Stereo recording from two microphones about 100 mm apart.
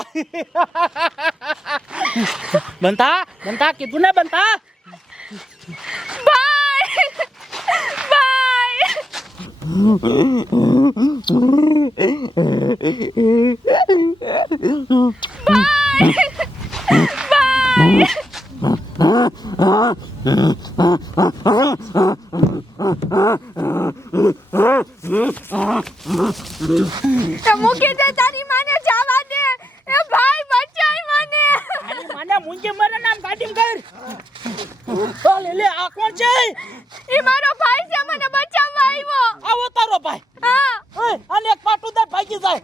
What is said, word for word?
बंता बंता કીધું ને બંતા bye bye bye મૂકી દે તારી માને જવા દે એ ભાઈ બચાય મને તારી માને મુંજે મારા નામ કાઢીમ કર ઓ લે લે આ કોણ છે ઈ મારો ભાઈ છે મને બચાવવા આવ્યો આવો તારો ભાઈ હા ઓય અને એક પાટુદાર ભાગી જાય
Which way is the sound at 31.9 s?
30° left (ahead or behind).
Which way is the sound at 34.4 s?
50° right (ahead or behind).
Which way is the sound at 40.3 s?
15° left (ahead or behind).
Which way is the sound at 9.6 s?
40° left (ahead or behind).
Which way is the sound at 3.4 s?
10° right (ahead or behind).